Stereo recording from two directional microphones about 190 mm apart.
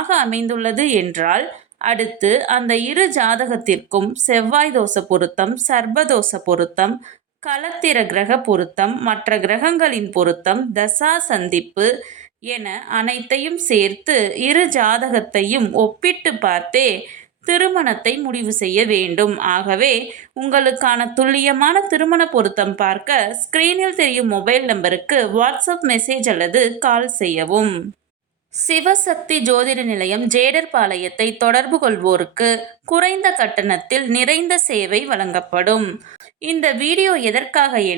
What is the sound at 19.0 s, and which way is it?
A woman's voice, 45° right (ahead or behind).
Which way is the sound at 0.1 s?
40° right (ahead or behind).